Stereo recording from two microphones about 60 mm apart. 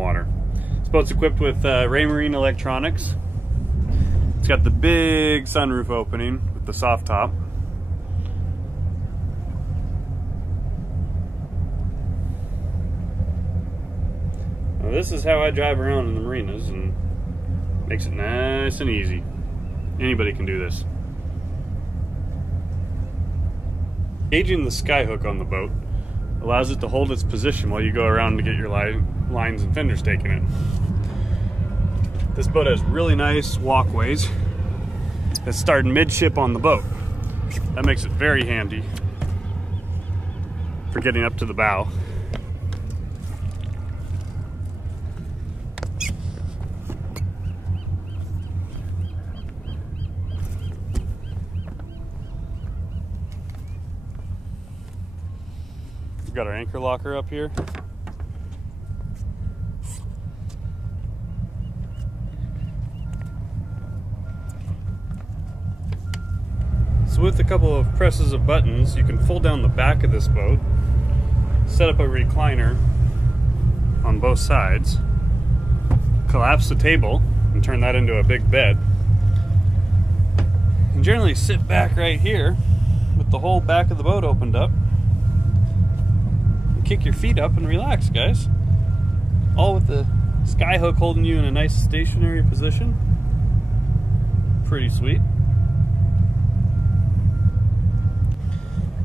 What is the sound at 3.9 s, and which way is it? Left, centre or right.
Speech, right.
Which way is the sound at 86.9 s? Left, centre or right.
Centre.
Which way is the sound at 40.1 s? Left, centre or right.
Centre.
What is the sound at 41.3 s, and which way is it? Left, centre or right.
Speech, right.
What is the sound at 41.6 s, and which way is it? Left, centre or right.
Vehicle, centre.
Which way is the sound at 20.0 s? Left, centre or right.
Centre.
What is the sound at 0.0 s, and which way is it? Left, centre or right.
Vehicle, right.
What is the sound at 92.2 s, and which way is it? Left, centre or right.
Speech, left.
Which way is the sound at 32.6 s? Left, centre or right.
Centre.